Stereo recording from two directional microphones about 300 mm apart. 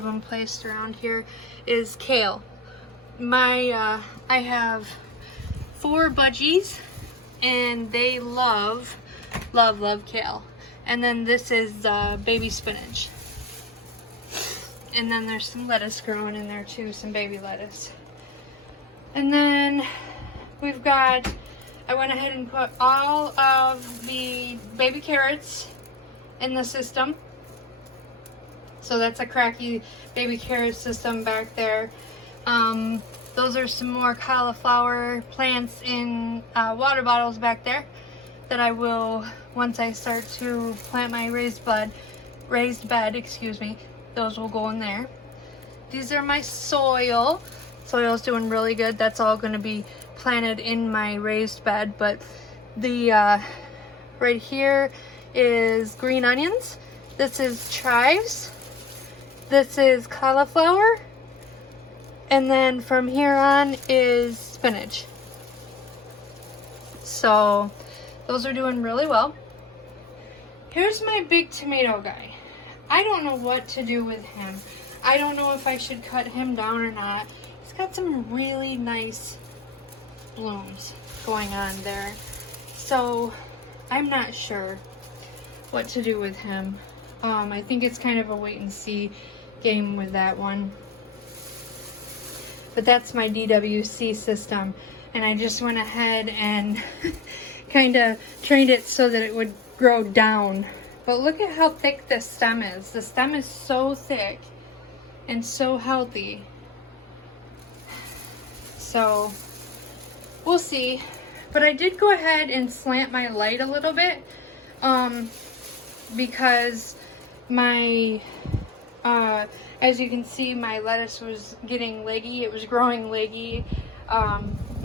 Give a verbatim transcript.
them placed around here is kale. My uh, I have four budgies and they love love love kale. And then this is uh, baby spinach, and then there's some lettuce growing in there too, some baby lettuce. And then we've got, I went ahead and put all of the baby carrots in the system. So that's a cracky baby carrot system back there. Um, those are some more cauliflower plants in uh, water bottles back there that I will, once I start to plant my raised bed, raised bed, excuse me, those will go in there. These are my soil. Soil's doing really good. That's all going to be planted in my raised bed. But the uh, right here is green onions. This is chives. This is cauliflower, and then from here on is spinach. So those are doing really well. Here's my big tomato guy. I don't know what to do with him. I don't know if I should cut him down or not. He's got some really nice blooms going on there. So I'm not sure what to do with him. Um, I think it's kind of a wait and see game with that one. But that's my D W C system, and I just went ahead and kind of trained it so that it would grow down. But look at how thick this stem is. The stem is so thick and so healthy. So we'll see. But I did go ahead and slant my light a little bit um, because my Uh, as you can see, my lettuce was getting leggy. It was growing leggy. Um,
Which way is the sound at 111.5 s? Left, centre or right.
Centre.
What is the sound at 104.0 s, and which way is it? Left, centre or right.
A woman's voice, centre.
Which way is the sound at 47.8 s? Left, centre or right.
Centre.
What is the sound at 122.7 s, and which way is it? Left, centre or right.
A woman's voice, centre.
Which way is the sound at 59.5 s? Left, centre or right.
Centre.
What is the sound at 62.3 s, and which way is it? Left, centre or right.
Music, centre.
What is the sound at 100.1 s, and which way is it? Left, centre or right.
A woman's voice, centre.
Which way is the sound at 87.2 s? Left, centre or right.
Centre.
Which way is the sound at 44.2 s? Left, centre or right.
Centre.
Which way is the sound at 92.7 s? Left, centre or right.
Centre.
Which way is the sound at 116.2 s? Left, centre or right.
Centre.